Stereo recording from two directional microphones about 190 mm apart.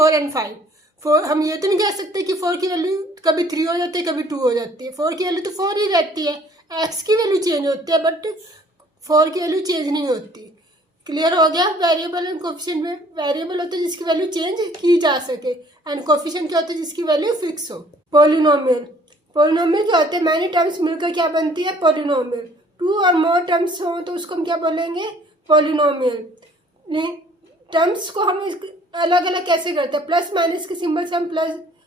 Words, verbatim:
Four and five. Four हम ये तो नहीं कह सकते कि फोर की वैल्यू कभी थ्री हो जाती है कभी टू हो जाती है। फोर की वैल्यू तो फोर ही रहती है, एक्स की वैल्यू चेंज होती है बट फोर की वैल्यू चेंज नहीं होती। क्लियर हो गया। वेरिएबल एंड कोफिशिएंट में वेरिएबल होता है जिसकी वैल्यू चेंज की जा सके एंड कोफिशिएंट क्या होता है जिसकी वैल्यू फिक्स हो। पॉलिनोमियल पॉलिनोमियल क्या होते हैं, मैनी टर्म्स मिलकर क्या बनती है, पॉलिनोमियल। टू और मोर टर्म्स हो तो उसको हम क्या बोलेंगे, पॉलिनोमियल। नहीं, टर्म्स को हम अलग अलग कैसे करते हैं, प्लस माइनस के सिंबल से हम प्लस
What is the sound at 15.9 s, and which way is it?
A woman's voice, 20° right (ahead or behind).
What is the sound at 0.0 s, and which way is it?
A woman's voice, 15° right (ahead or behind).